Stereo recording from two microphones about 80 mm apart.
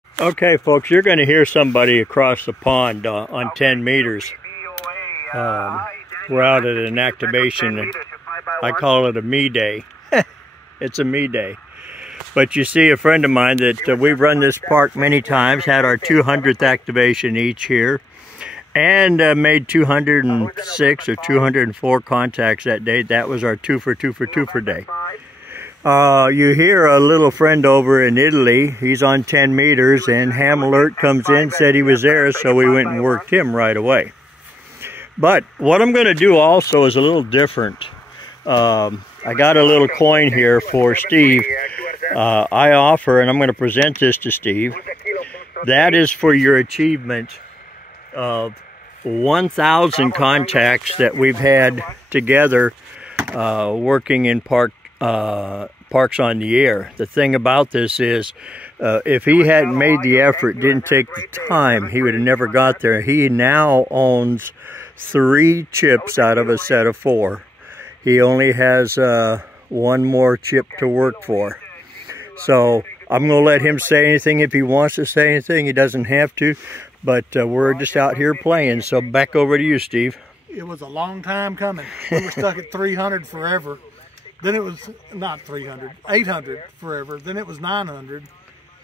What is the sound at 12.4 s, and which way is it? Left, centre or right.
Speech, centre.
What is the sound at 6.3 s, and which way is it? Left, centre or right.
Speech, centre.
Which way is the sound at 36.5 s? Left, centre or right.
Left.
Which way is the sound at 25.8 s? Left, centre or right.
Right.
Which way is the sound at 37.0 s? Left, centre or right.
Left.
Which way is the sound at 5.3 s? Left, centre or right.
Centre.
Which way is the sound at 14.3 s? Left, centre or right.
Right.